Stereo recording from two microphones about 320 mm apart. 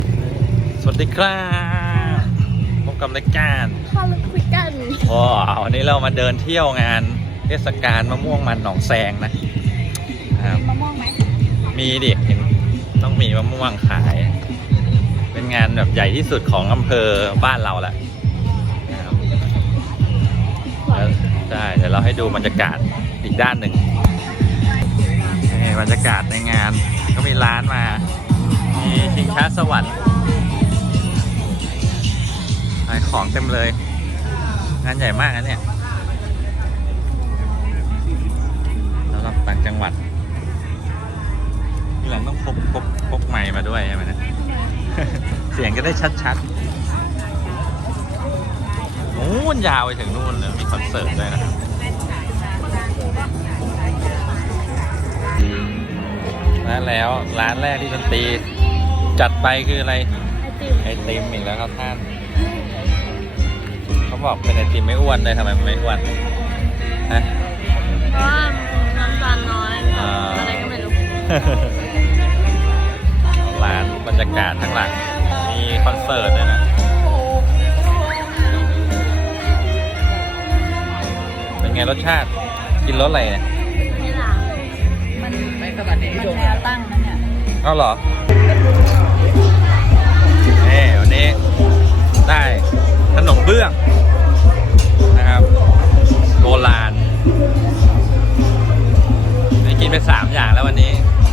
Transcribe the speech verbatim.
สวัสดีครับพบกับรายการข้าวคุยกันว้าววันนี้เรามาเดินเที่ยวงานเทศกาลมะม่วงมันหนองแซงนะมีมะม่วงไหมมีดิเห็นต้องมีมะม่วงขายเป็นงานแบบใหญ่ที่สุดของอำเภอบ้านเราแหละนะครับใช่เดี๋ยวเราให้ดูบรรยากาศอีกด้านหนึ่งนี่บรรยากาศในงานก็มีร้านมามีชิงช้าสวรรค์ขายของเต็มเลยงานใหญ่มากนะเนี่ยสำหรับต่างจังหวัดทีหลังต้องพกพกพกไมค์มาด้วยใช่ไหมนะ เสียงก็ได้ชัดๆโอ้ยยาวไปถึงนู่นเลยมีคอนเสิร์ตด้วยนะร้านแล้วร้านแรกที่ดนตรีจัดไปคืออะไรไอติมอีกแล้วครับท่านเขาบอกเป็นไอติมไม่อ้วนเลยทำไมไม่อ้วนฮะเพราะว่าน้ำตาลน้อยอะไรก็ไม่รู้ร้านบรรยากาศทั้งหลังมีคอนเสิร์ตเลยนะเป็นไงรสชาติกินรสอะไรเนี่ยนี่ล่ะมันมันแล้วตั้งนั่นเนี่ยเอาเหรอเอ้วันนี้ได้ขนมเบื้องนะครับโบราณได้กินไปสามอย่างแล้ววันนี้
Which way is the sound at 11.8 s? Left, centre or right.
Centre.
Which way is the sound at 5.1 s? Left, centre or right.
Centre.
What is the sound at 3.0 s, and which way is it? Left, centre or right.
Speech, centre.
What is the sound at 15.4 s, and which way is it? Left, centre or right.
Speech, centre.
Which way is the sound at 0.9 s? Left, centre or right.
Centre.